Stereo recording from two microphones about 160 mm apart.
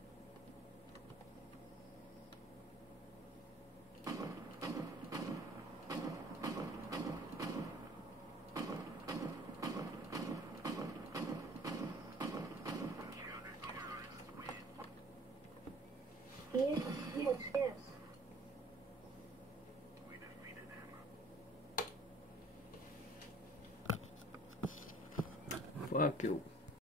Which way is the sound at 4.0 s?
25° right (ahead or behind).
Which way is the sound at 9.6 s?
25° right (ahead or behind).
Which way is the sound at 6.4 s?
20° right (ahead or behind).